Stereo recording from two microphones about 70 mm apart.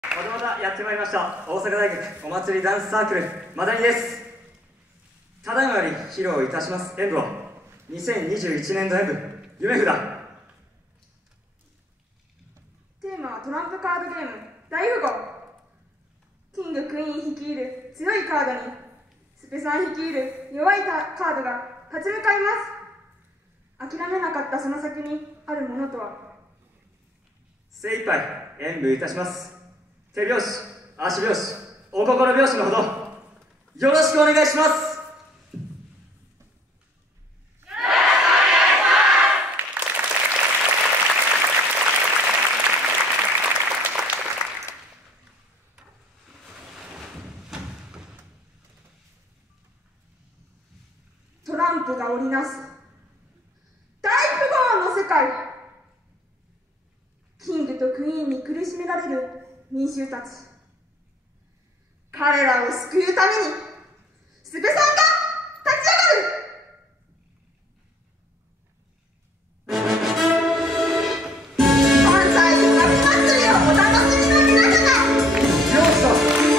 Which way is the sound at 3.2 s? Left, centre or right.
Right.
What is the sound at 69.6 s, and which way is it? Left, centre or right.
Music, centre.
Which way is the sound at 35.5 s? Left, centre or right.
Centre.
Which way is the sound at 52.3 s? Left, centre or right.
Centre.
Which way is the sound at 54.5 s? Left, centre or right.
Centre.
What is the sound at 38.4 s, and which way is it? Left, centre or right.
Music, centre.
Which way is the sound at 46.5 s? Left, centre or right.
Centre.